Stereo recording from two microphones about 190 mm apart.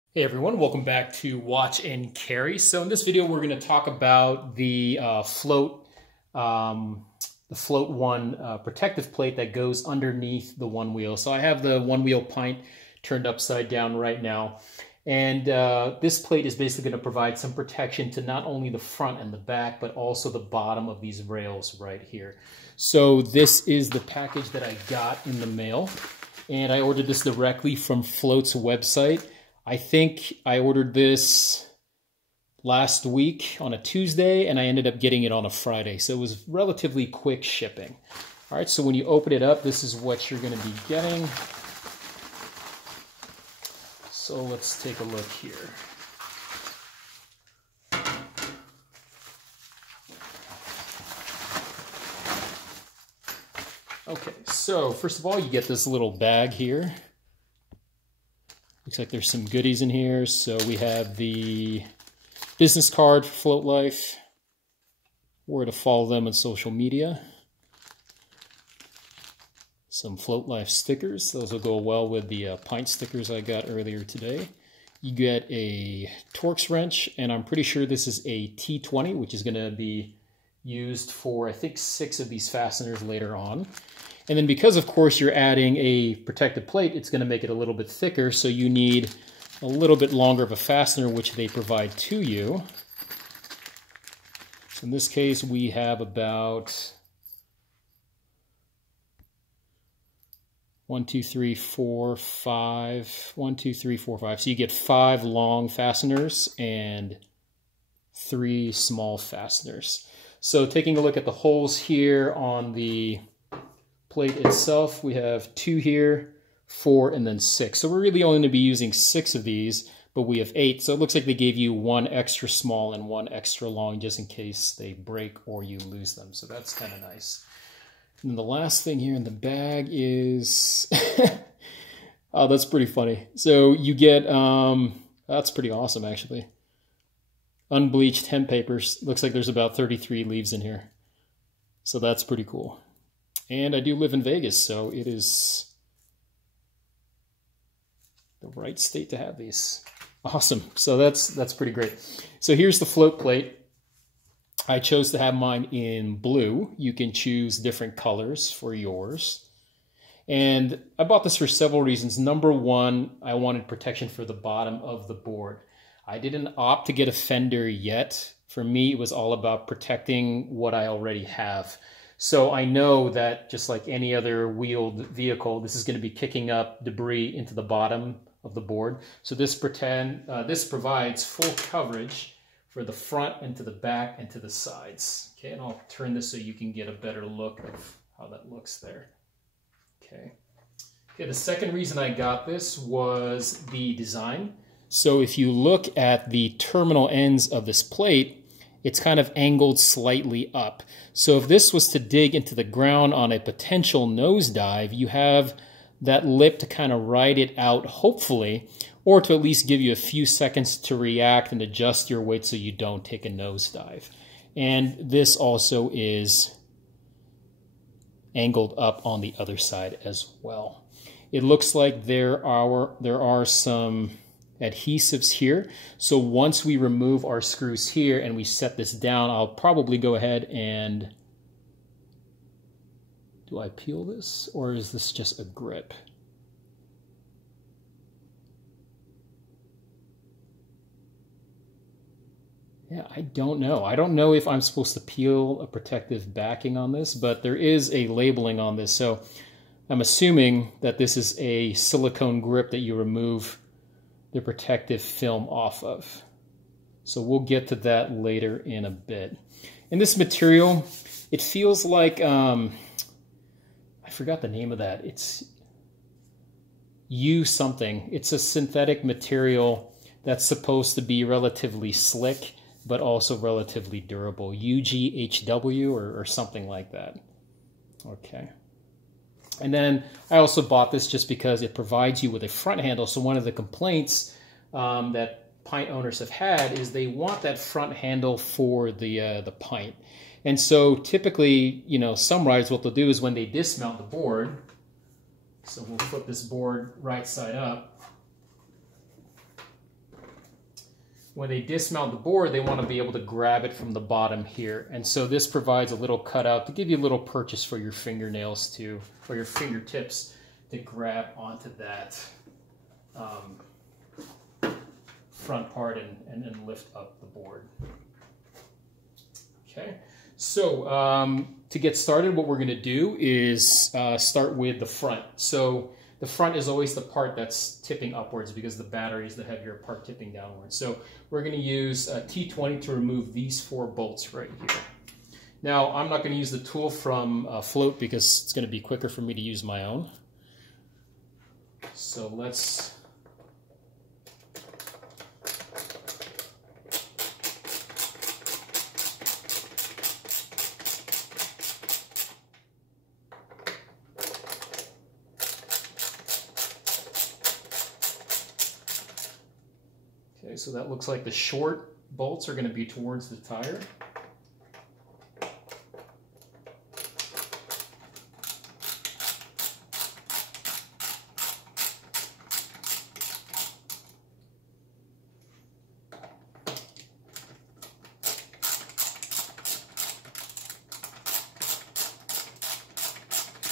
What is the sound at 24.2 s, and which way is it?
Speech, 25° left (ahead or behind).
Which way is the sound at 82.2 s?
15° left (ahead or behind).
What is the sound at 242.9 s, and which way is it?
Speech, 35° left (ahead or behind).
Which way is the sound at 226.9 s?
20° left (ahead or behind).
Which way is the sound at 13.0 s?
25° left (ahead or behind).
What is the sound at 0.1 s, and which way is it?
Speech, 30° left (ahead or behind).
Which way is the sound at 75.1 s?
40° left (ahead or behind).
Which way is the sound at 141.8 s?
40° left (ahead or behind).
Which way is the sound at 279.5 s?
35° left (ahead or behind).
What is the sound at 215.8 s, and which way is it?
Speech, 40° left (ahead or behind).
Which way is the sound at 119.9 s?
40° left (ahead or behind).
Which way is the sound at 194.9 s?
40° left (ahead or behind).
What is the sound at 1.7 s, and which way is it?
Speech, 15° left (ahead or behind).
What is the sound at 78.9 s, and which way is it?
Speech, 35° left (ahead or behind).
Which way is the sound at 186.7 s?
5° left (ahead or behind).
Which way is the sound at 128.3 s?
40° left (ahead or behind).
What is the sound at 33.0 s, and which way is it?
Speech, 35° left (ahead or behind).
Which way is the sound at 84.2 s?
40° left (ahead or behind).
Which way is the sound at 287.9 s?
25° left (ahead or behind).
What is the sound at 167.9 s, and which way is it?
Speech, 40° left (ahead or behind).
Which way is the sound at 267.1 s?
35° left (ahead or behind).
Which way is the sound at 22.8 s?
35° left (ahead or behind).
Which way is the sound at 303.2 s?
25° left (ahead or behind).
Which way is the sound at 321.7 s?
30° left (ahead or behind).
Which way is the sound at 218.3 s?
40° left (ahead or behind).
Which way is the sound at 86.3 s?
15° left (ahead or behind).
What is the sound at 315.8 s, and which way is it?
Speech, centre (ahead or behind).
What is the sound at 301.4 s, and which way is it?
Speech, 5° left (ahead or behind).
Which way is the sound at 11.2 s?
45° left (ahead or behind).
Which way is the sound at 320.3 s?
5° left (ahead or behind).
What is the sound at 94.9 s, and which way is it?
Speech, 40° left (ahead or behind).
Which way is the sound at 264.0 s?
35° left (ahead or behind).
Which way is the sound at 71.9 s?
40° left (ahead or behind).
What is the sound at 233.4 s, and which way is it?
Speech, 30° left (ahead or behind).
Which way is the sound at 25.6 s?
30° left (ahead or behind).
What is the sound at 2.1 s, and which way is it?
Speech, 5° left (ahead or behind).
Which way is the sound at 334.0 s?
20° left (ahead or behind).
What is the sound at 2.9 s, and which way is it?
Speech, 30° left (ahead or behind).